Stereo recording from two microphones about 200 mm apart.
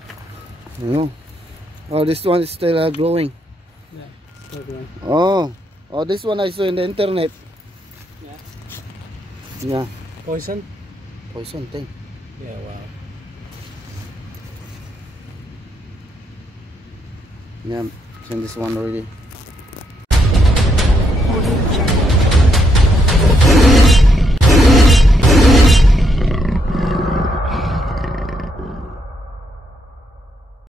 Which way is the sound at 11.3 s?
25° right (ahead or behind).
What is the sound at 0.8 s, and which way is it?
Speech, 30° right (ahead or behind).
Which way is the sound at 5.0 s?
20° right (ahead or behind).